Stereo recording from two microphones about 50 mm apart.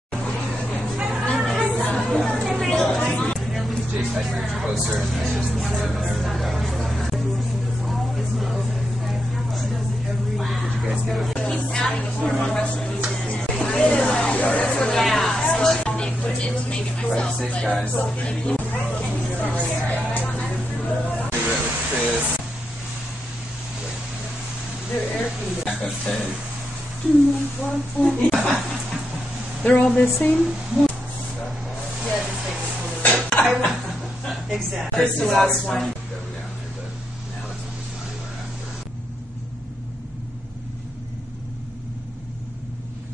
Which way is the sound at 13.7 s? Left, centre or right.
Centre.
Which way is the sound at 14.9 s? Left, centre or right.
Centre.